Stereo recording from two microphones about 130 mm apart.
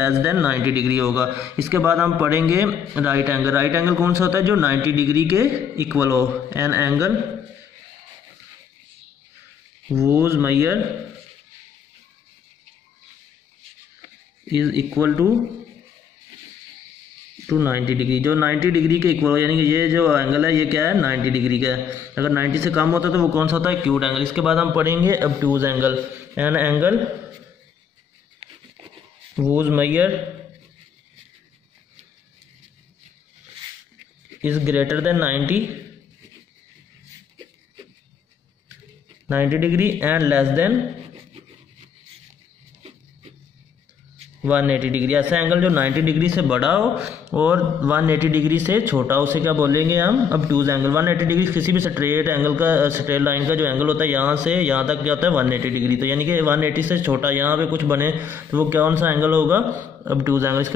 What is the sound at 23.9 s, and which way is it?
A man's voice, 5° right (ahead or behind).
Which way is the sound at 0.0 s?
10° right (ahead or behind).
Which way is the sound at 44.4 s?
10° right (ahead or behind).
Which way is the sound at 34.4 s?
15° right (ahead or behind).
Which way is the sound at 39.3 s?
15° right (ahead or behind).